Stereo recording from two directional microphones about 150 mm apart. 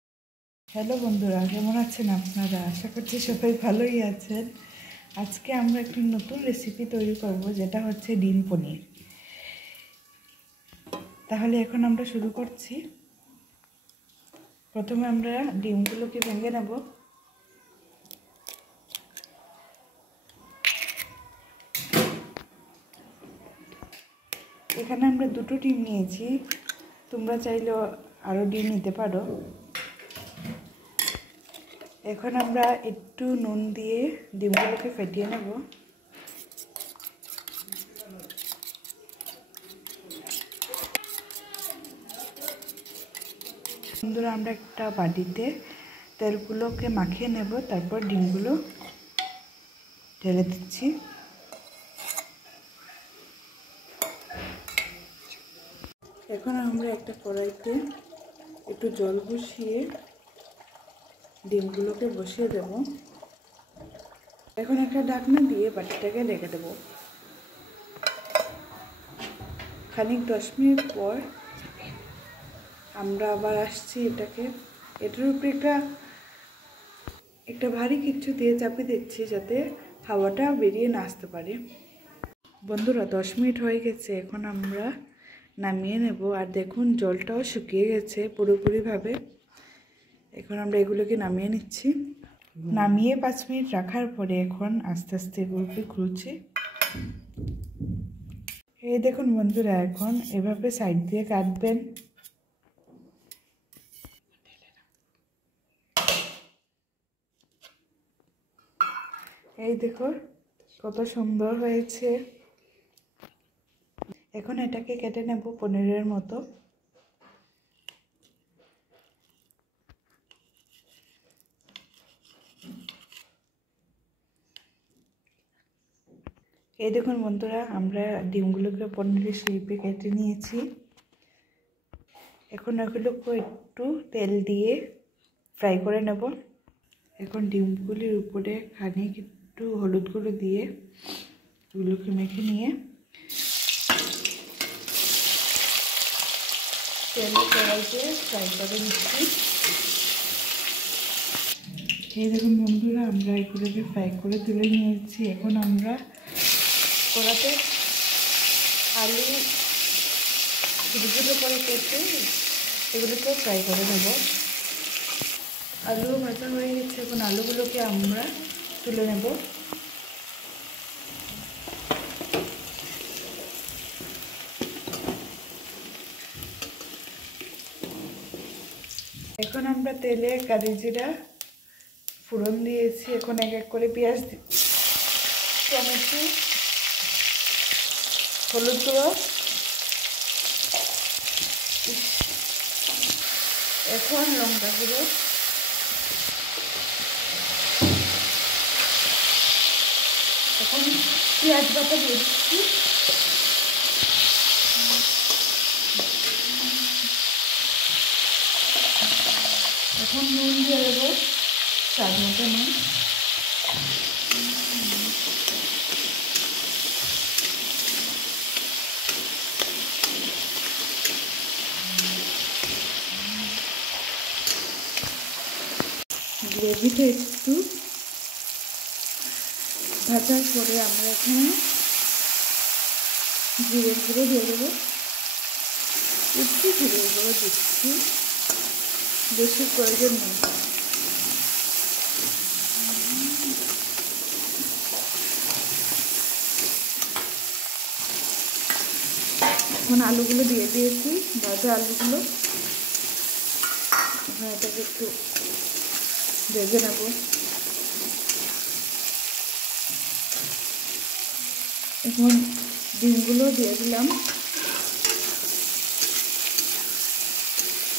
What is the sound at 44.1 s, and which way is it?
A woman's voice, 10° right (ahead or behind).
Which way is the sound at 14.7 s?
10° right (ahead or behind).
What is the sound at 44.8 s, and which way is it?
Speech, 10° right (ahead or behind).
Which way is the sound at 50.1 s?
10° right (ahead or behind).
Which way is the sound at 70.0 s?
15° right (ahead or behind).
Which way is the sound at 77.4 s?
25° right (ahead or behind).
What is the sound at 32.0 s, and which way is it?
Speech, 15° right (ahead or behind).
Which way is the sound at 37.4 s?
40° right (ahead or behind).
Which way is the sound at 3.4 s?
10° right (ahead or behind).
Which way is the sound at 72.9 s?
15° right (ahead or behind).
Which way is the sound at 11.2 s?
15° right (ahead or behind).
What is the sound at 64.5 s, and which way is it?
Speech, 25° right (ahead or behind).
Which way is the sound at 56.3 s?
25° left (ahead or behind).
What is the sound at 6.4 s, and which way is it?
Speech, 10° right (ahead or behind).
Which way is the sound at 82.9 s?
20° right (ahead or behind).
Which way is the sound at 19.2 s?
10° right (ahead or behind).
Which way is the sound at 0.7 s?
10° right (ahead or behind).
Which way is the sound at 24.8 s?
15° right (ahead or behind).